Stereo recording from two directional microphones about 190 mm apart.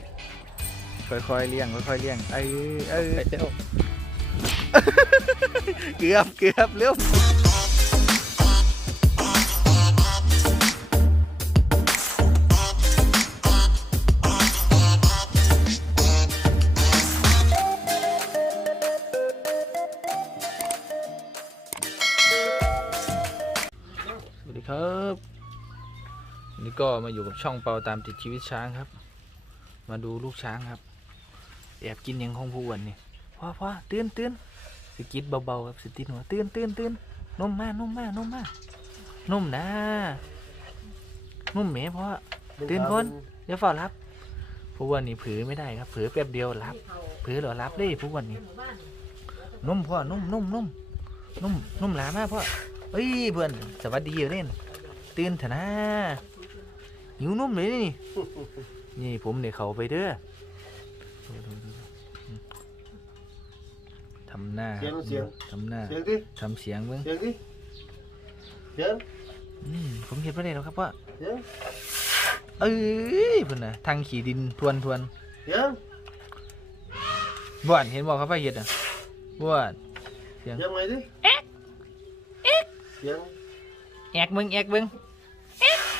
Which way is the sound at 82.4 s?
10° left (ahead or behind).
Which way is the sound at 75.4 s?
20° left (ahead or behind).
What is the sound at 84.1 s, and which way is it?
Speech, 5° left (ahead or behind).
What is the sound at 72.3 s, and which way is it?
Speech, 5° left (ahead or behind).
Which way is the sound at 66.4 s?
Centre (ahead or behind).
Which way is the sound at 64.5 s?
5° left (ahead or behind).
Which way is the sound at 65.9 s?
25° left (ahead or behind).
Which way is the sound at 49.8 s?
20° left (ahead or behind).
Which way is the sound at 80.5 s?
20° left (ahead or behind).